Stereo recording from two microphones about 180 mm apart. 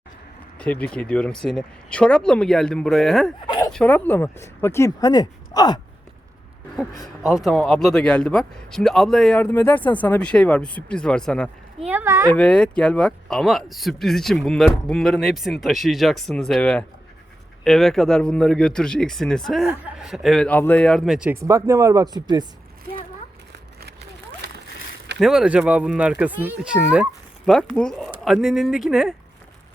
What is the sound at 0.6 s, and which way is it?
Speech, 5° left (ahead or behind).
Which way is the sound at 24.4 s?
60° right (ahead or behind).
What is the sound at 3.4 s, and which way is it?
Bow-wow, 25° left (ahead or behind).